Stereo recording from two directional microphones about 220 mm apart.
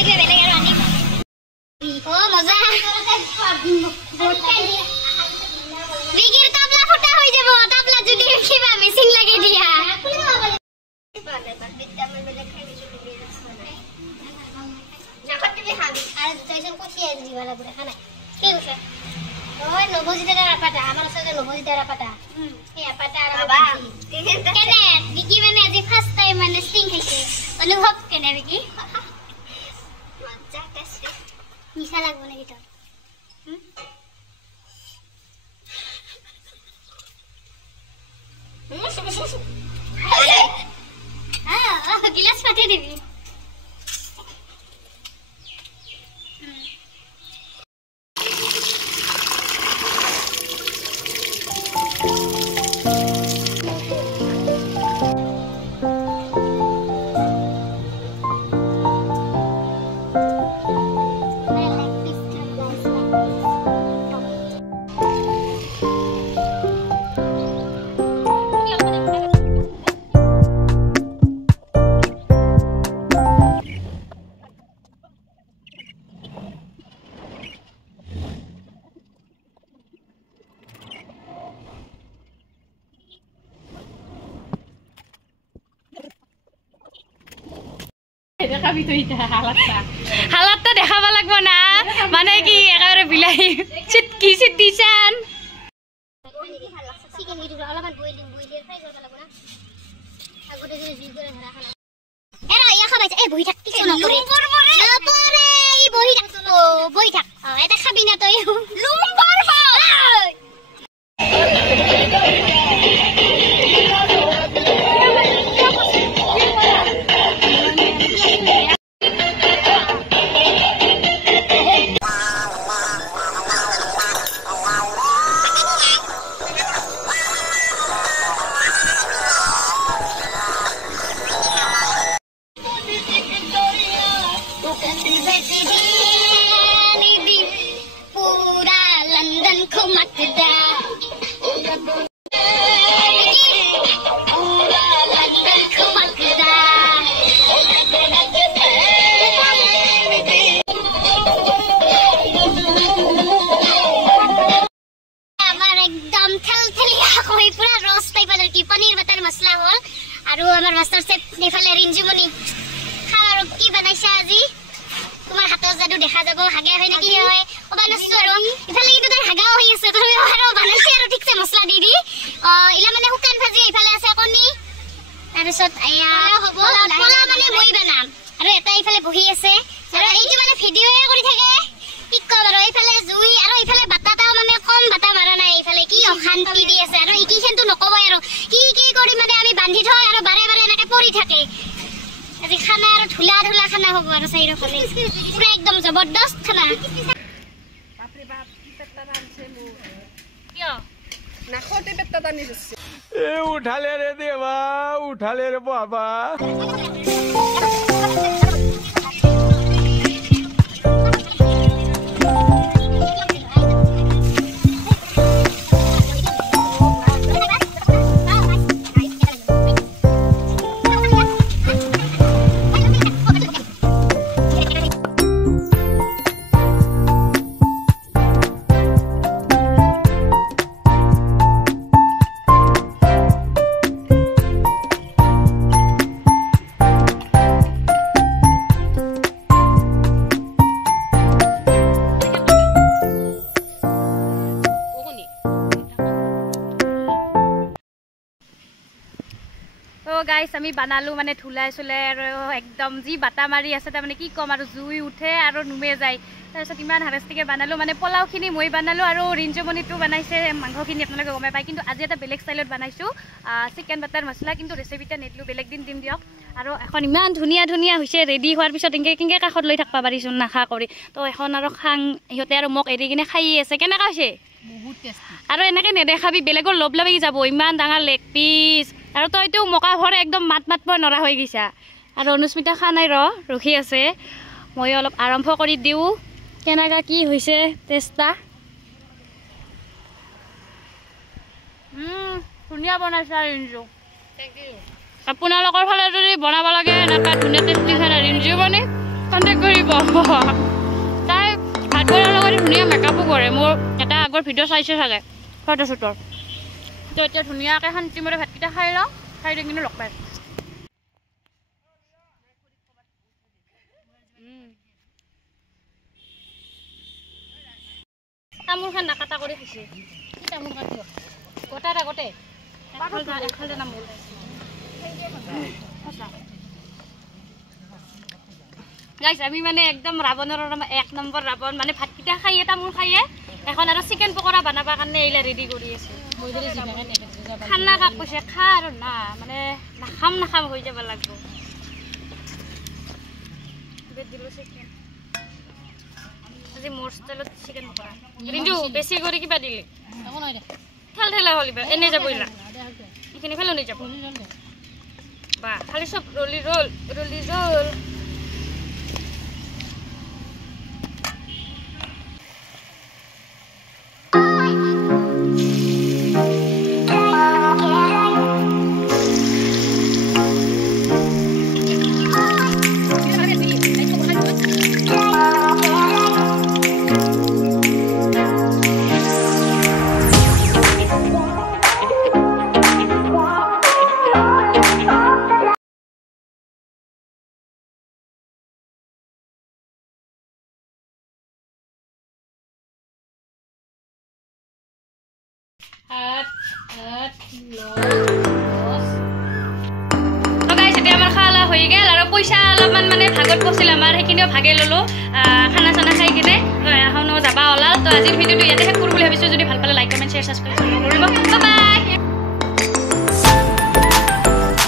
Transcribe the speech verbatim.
Oh, মজা বিগির তাবলা ফুটা হই যাব তাবলা যদি কিবা মেশিন লাগি দিয়া পালে পালে তামল বেলে খাইবি শুনি না করতে বে হাবি আর দুইজন কোঠি আই দিবা লাগবে খানা কি হইছে ওই নবজিতের আপাটা আমার সাথে নবজিতের আপাটা হুম এই আপাটা আর বাবা কেনে বিকি মানে আজি ফার্স্ট টাইম মানে স্টিং খাইছে অনুভব কেনে বিকি মজা টেস্ট মিঠা লাগবে নাকি তোর হুম হ্যাঁ গিলাস পাঠিয়ে দিবি দেখাবি তো এটা হালাতটা হালাতটা দেখাবা লাগবো না মানে কি একেবারে বিলাহি চিটকি চিটিছান চিকেন ভিডিও অলপমান বইলিং বইলিং ফ্রাই করবা লাগবো না আগতে যে জি করে ধরা খানা এরা ইয়া খাবাইছে এই বই থাক কিছু না করে পরে এই বই থাক তো বই থাক এটা খাবি না তুই লুম পারবা আৰু আমাৰ মাস্টাৰ চেফ নেফালে ৰিঞ্জুমনি খাৱাৰ কি বনাইছা আজি তোমাৰ হাতৰ জাদু দেখা যাব হাগে হয় নেকি হয় অবানছু আৰু ইফালে কিন্তু তাই হাগাও হৈ আছে তুমি আৰু বনাইছে আৰু ঠিকছে মছলা দি দি ইলা মানে হুকান ভাজি ইফালে আছে কণী তাৰপিছত আয়া হ'ব পলা মানে মই বনাম আৰু এটা ইফালে বহি আছে আৰু এইটো মানে ভিডিঅ'য়ে কৰি থাকে কি কম আৰু ইফালে জুই আৰু ইফালে বাটাটাও মানে কম বাটা মাৰা নাই ইফালে কি অশান্তি দি আছে আৰু ইকি খেনটো নকবই আৰু কি কি কৰি মানে আমি বান্ধি থৈ আৰু বাৰে বাৰে এনেকে পৰি থাকে আজি খানা আৰু ধুলা ধুলা খানা হ'ব আৰু চাইৰ ফালে পুৰা একদম জবৰদস্ত খানা বাপৰে বাপ কি পেটটা টানছে মোৰ কিয় নাখতে পেটটা টানি দিছে এ উঠালে রে দেবা উঠালে রে বাবা गाइस आमी बानालू माने ठुलाय चले आरो एकदम जी बाटा मारी আছে ता माने की कम आरो जुई उठे आरो नुमे जाय তাৰছত ইমান হাৰেষ্টিকে বানালো মানে পোলাওখিনি মই বানালো আৰু ৰিঞ্জমনিটো বনাইছে মাংসখিনি আপোনালোকে গমে পায় কিন্তু আজি এটা বেলেগ ষ্টাইলত বনাইছো চিকেন বাটাৰ মছলা কিন্তু ৰেচিপিটা নেদলু বেলেগ দিন দিম দিয়ক আৰু এখন ইমান ধুনিয়া ধুনিয়া হৈছে ৰেডি হোৱাৰ পিছত ইংকে কিংকে কাখত লৈ থাকবা পাৰিছো নাখা কৰি তো এখন আৰু খাং ইহতে আৰু মোক এৰি কিনে খাই আছে কেনেকা হৈছে বহুত টেষ্টি আৰু এনেকে নেদেখাবি বেলেগৰ লব লাগি যাব ইমান ডাঙৰ লেগ পিস আৰু তইতো মকা ভৰে একদম মাত মাত পৰ নৰা হৈ গৈছা আৰু অনুস্মিতা খা নাই ৰ ৰখি আছে মই অলপ আৰম্ভ কৰি দিও কেনেকা কি হৈছে টেষ্টা হুম ধুনিয়া বনাইছা ৰিঞ্জু থ্যাংক ইউ আপোনালোকৰ ফালে যদি বনাব লাগে এনেকা ধুনিয়া টেষ্টি খানা ৰিঞ্জু মানে কন্টাক্ট কৰিব তাই ভাত বনাৰ লগত ধুনিয়া মেকআপো কৰে মোৰ এটা আগৰ ভিডিও চাইছে চাগে ফটো শুটৰ তো এতিয়া ধুনিয়াকে শান্তিমৰে ভাতকিটা খাই লওঁ খাই দি কিনে লগ পাই তামোল খান নাকাটা কৰি খাইছে কি তামোল কাটি গোটা আগতে পাগল না এখালে তামোল গাইস আমি মানে একদম রাবণৰ এক নম্বৰ রাবণ মানে ভাতকিটা খাইয়ে তামোল খাইয়ে এখন আৰু চিকেন পকৰা বনাবা কাৰণে এইলা ৰেডি কৰি আছে মই যদি জিনাকে নেকে খানা কাক কৈছে খা আৰু না মানে নাখাম নাখাম হৈ যাব লাগব বে দিলো চিকেন আজি মোর স্টাইলত চিকেন পকৰা ৰিঞ্জু বেছি কৰি কিবা দিলে এখন হয় দে ঠেল ঠেলা হলিবা এনে যাবইলা ইখিনি ফেলো নি যাব বা খালি সব রলি role রলি role At, at, los. So guys, এতিয়া আমাৰ খালা হৈ গেল আৰু পইচা অলপমান মানে ভাগত পছিল আমাৰ হেকিনিও ভাগে ললো খানা চানা খাই কিনে তো এখনো যাবা ওলাল তো আজিৰ ভিডিওটো ইয়াতে শেষ কৰো বুলি ভাবিছো যদি ভাল পালে লাইক কমেন্ট শেয়াৰ সাবস্ক্ৰাইব কৰিব বাই বাই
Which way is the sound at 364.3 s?
Centre (ahead or behind).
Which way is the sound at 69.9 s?
Centre (ahead or behind).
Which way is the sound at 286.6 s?
15° right (ahead or behind).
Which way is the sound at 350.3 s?
20° right (ahead or behind).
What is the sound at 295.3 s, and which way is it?
A woman's voice, centre (ahead or behind).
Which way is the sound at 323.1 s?
10° right (ahead or behind).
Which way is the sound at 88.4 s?
10° left (ahead or behind).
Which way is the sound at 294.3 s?
35° left (ahead or behind).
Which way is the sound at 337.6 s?
5° left (ahead or behind).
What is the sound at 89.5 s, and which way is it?
Speech, 5° right (ahead or behind).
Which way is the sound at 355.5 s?
5° left (ahead or behind).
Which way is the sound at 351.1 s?
5° left (ahead or behind).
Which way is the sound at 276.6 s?
Centre (ahead or behind).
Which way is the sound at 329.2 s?
5° left (ahead or behind).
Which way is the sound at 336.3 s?
Centre (ahead or behind).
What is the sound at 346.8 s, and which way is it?
Speech, 5° left (ahead or behind).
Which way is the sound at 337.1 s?
Centre (ahead or behind).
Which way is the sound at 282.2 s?
20° right (ahead or behind).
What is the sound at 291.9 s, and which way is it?
Speech, 5° left (ahead or behind).